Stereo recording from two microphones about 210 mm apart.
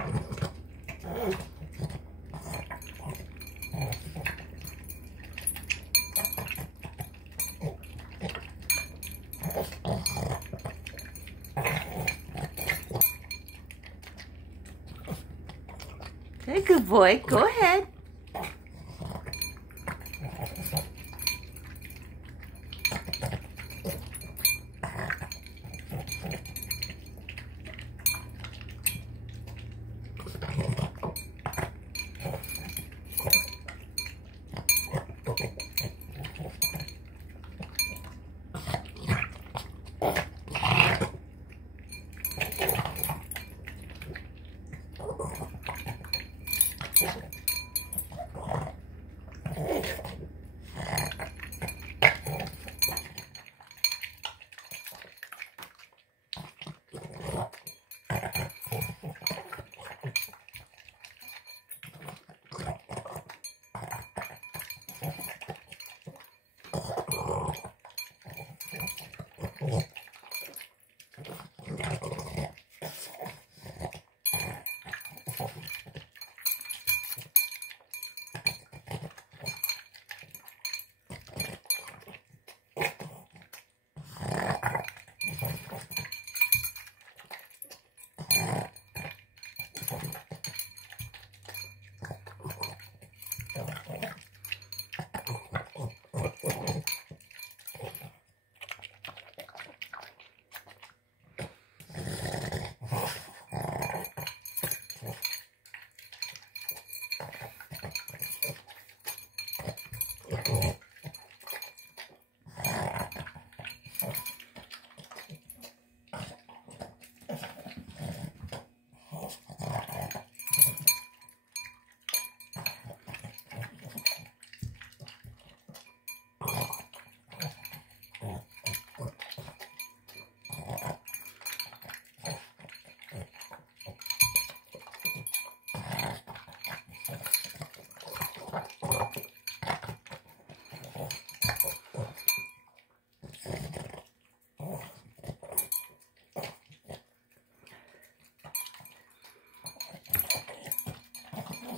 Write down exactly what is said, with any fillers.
Hey, good boy. Go ahead.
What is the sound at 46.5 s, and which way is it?
Cutlery, 20° left (ahead or behind).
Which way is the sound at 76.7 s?
15° left (ahead or behind).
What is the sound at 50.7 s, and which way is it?
Clink, 15° left (ahead or behind).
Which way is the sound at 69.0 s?
15° left (ahead or behind).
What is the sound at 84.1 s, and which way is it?
Snoring, 5° left (ahead or behind).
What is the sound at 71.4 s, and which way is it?
Dog, 15° left (ahead or behind).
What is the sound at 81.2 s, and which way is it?
Dog, 15° left (ahead or behind).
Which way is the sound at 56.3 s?
15° left (ahead or behind).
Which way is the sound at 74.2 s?
10° left (ahead or behind).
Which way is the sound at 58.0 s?
10° left (ahead or behind).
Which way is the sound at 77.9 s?
15° left (ahead or behind).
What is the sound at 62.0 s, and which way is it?
Dog, 15° left (ahead or behind).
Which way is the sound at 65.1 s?
15° left (ahead or behind).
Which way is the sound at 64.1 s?
15° left (ahead or behind).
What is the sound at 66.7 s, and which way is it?
Clink, 10° left (ahead or behind).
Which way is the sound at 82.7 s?
10° left (ahead or behind).